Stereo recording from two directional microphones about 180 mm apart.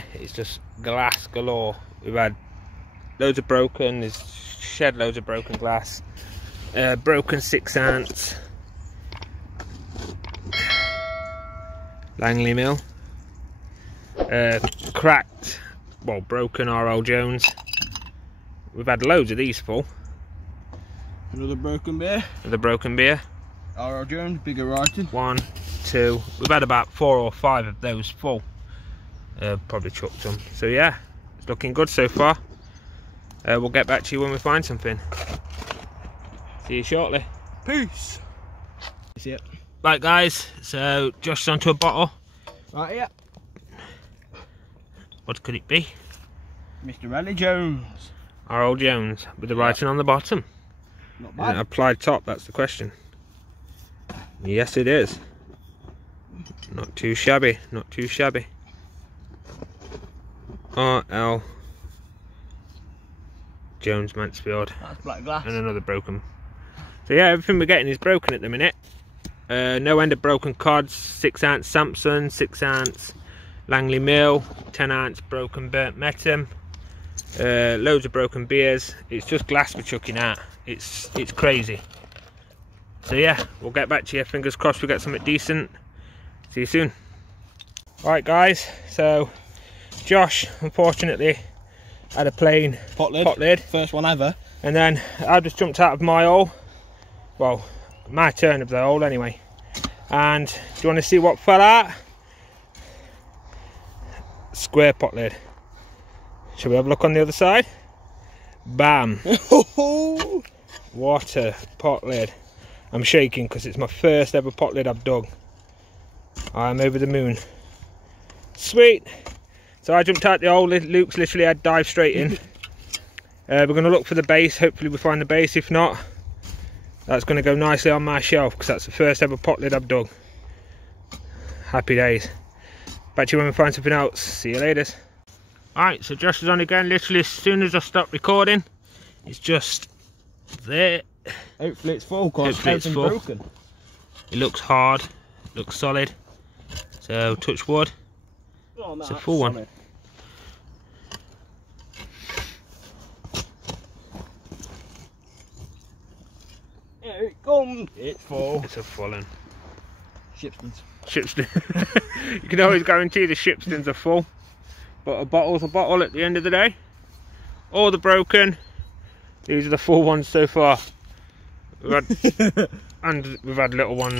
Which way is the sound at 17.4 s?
25° right (ahead or behind).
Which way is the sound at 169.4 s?
20° right (ahead or behind).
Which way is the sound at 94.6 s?
5° left (ahead or behind).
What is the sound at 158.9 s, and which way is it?
Speech, 5° left (ahead or behind).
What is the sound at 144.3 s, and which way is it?
Speech, centre (ahead or behind).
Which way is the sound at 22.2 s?
Centre (ahead or behind).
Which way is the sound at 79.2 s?
5° left (ahead or behind).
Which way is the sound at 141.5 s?
20° left (ahead or behind).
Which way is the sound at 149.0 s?
Centre (ahead or behind).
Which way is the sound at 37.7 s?
20° right (ahead or behind).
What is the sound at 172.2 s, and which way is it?
Speech, 30° left (ahead or behind).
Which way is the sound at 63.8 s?
5° left (ahead or behind).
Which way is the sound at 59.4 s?
15° left (ahead or behind).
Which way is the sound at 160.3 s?
5° right (ahead or behind).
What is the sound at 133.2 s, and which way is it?
Speech, centre (ahead or behind).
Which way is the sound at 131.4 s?
5° right (ahead or behind).